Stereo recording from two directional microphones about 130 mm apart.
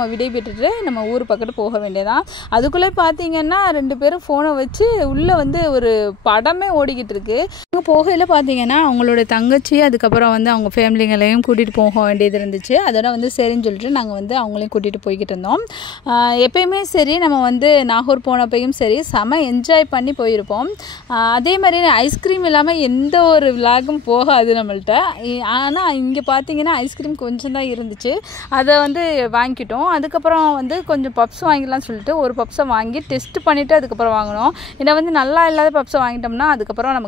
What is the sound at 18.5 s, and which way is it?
A woman's voice, 40° left (ahead or behind).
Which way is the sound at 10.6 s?
90° left.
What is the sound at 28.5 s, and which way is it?
A woman's voice, 15° left (ahead or behind).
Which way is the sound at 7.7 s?
60° left (ahead or behind).